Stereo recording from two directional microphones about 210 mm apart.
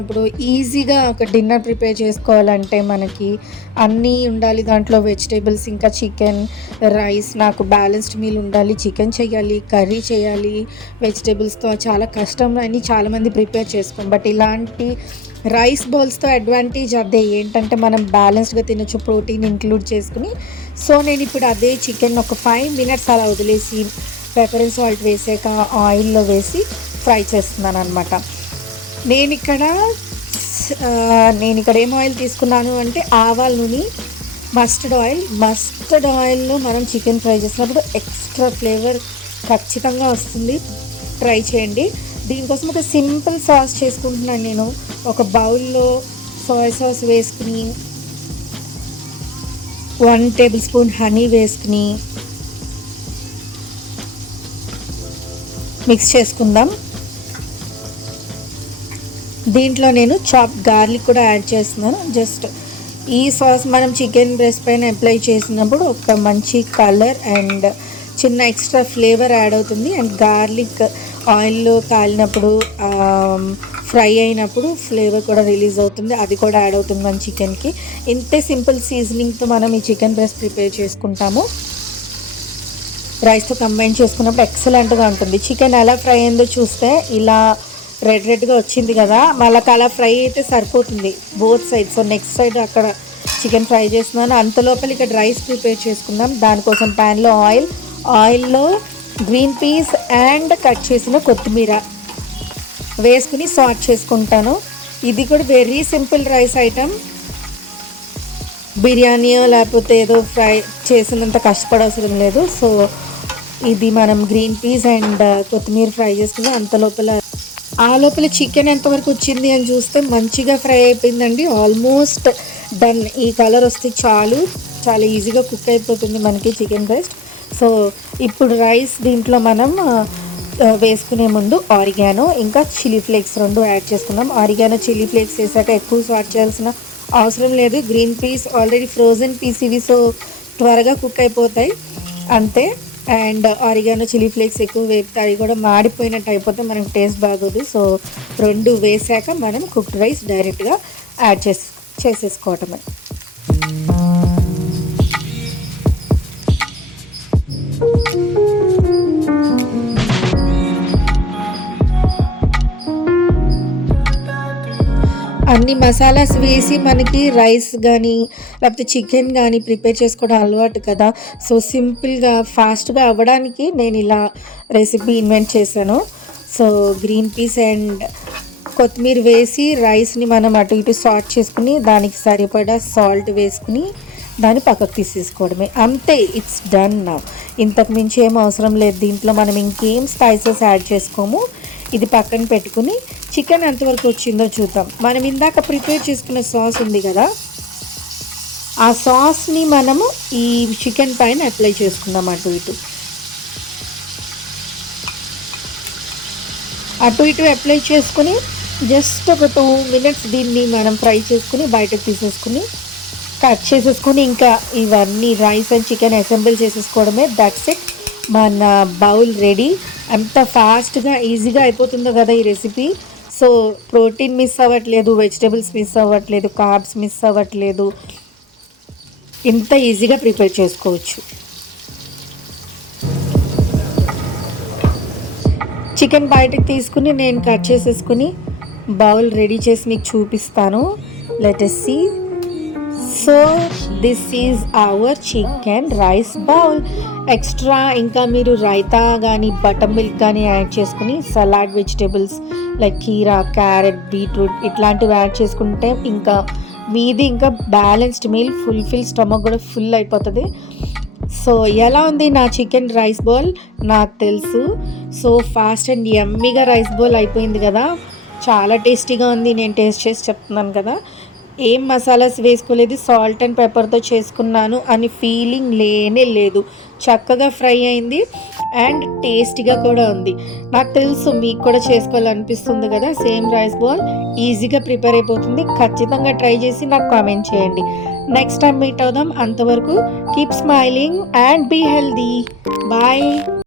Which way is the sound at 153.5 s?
Centre (ahead or behind).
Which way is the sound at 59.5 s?
40° left (ahead or behind).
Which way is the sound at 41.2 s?
40° left (ahead or behind).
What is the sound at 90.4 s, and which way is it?
Speech, 35° left (ahead or behind).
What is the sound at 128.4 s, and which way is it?
Frying, 30° left (ahead or behind).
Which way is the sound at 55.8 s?
40° left (ahead or behind).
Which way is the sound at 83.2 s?
35° left (ahead or behind).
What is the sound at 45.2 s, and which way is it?
A woman's voice, 40° left (ahead or behind).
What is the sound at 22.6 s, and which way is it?
Speech, 40° left (ahead or behind).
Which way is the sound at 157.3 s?
Centre (ahead or behind).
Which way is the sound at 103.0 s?
40° left (ahead or behind).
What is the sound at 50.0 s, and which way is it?
A woman's voice, 35° left (ahead or behind).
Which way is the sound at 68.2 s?
40° left (ahead or behind).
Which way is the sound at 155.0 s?
Centre (ahead or behind).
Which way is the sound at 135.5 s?
35° left (ahead or behind).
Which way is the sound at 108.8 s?
40° left (ahead or behind).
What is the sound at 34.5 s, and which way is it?
Speech, 40° left (ahead or behind).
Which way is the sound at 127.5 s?
35° left (ahead or behind).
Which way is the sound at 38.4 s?
30° left (ahead or behind).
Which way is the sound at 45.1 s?
40° left (ahead or behind).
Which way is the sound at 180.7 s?
40° left (ahead or behind).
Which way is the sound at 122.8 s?
35° left (ahead or behind).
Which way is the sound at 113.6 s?
35° left (ahead or behind).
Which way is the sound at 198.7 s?
30° left (ahead or behind).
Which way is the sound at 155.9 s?
Centre (ahead or behind).